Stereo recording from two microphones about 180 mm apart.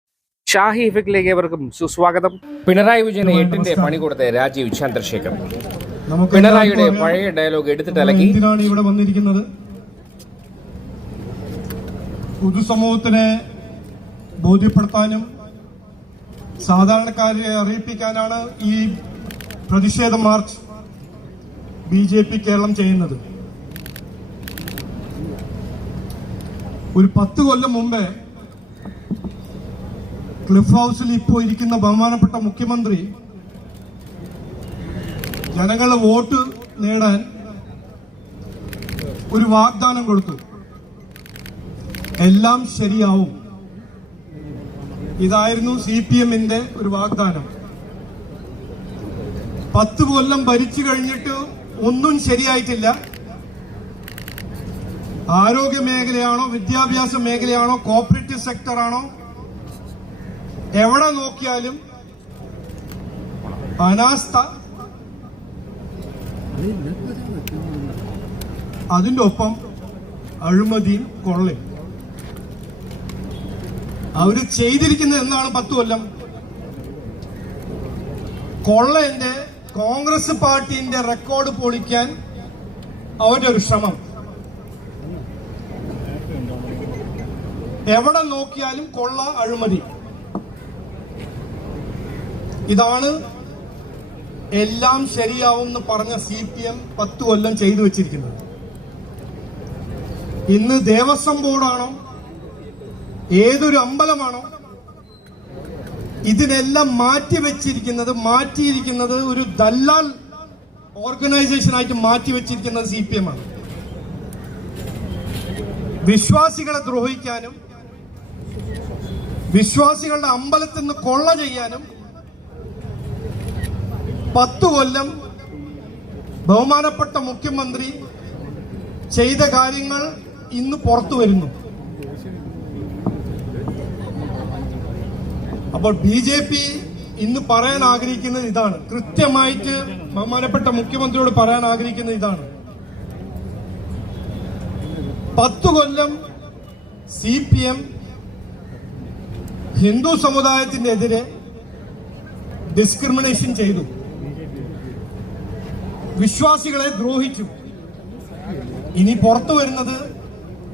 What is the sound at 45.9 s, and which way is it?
A man's voice, 20° left (ahead or behind).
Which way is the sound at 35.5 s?
25° left (ahead or behind).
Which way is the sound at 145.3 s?
25° left (ahead or behind).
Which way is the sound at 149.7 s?
25° left (ahead or behind).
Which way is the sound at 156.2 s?
35° left (ahead or behind).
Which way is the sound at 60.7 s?
20° left (ahead or behind).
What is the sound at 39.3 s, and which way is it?
A man's voice, 20° left (ahead or behind).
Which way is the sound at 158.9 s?
30° left (ahead or behind).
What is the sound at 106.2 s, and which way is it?
A man's voice, 20° left (ahead or behind).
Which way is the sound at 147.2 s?
30° left (ahead or behind).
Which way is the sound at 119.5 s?
25° left (ahead or behind).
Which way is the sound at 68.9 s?
20° left (ahead or behind).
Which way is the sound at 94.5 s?
30° left (ahead or behind).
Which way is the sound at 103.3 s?
25° left (ahead or behind).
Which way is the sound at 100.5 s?
25° left (ahead or behind).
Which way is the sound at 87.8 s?
30° left (ahead or behind).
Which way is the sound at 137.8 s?
20° left (ahead or behind).